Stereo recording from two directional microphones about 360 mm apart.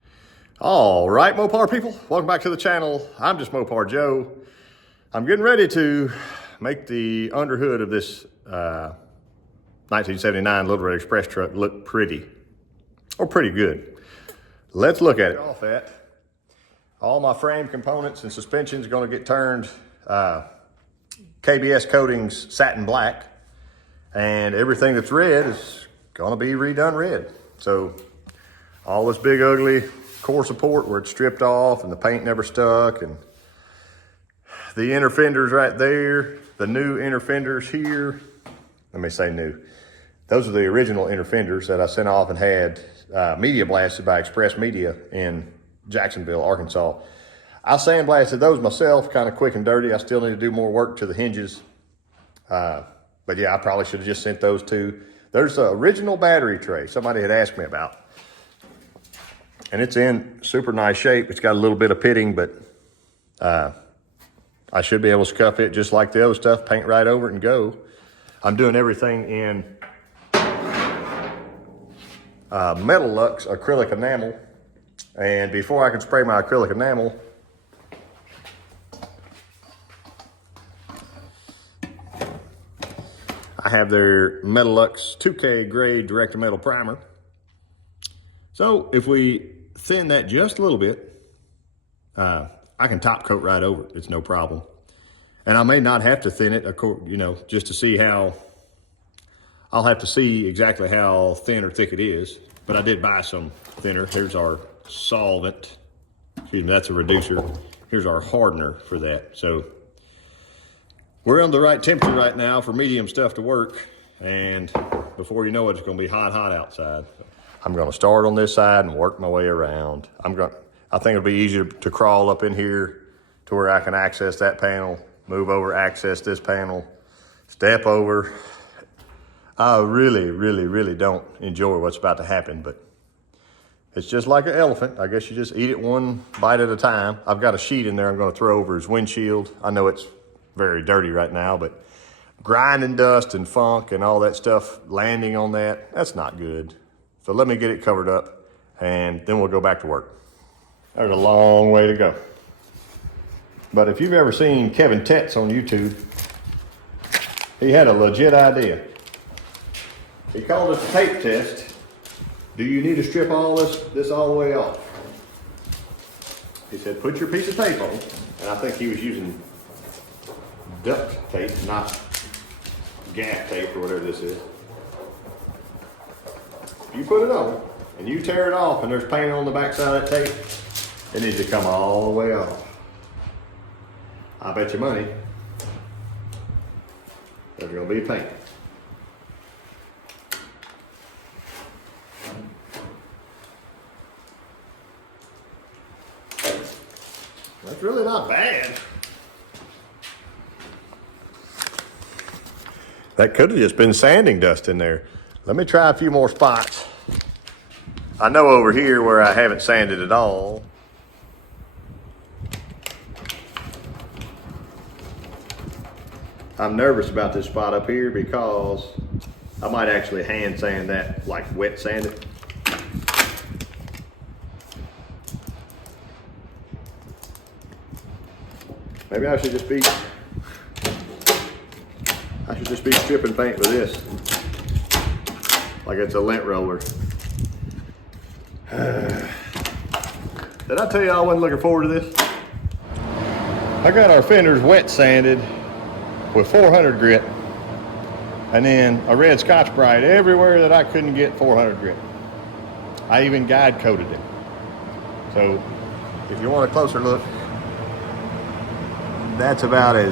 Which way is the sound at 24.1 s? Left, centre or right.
Centre.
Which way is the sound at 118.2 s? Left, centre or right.
Centre.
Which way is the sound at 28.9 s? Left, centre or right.
Centre.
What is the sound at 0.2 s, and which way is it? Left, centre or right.
Speech, centre.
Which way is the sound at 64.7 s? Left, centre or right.
Centre.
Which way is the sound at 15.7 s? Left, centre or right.
Right.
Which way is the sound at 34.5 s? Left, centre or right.
Centre.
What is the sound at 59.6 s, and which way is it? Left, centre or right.
Speech, centre.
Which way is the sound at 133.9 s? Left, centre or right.
Centre.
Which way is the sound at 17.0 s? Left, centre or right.
Right.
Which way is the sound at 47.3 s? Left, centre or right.
Centre.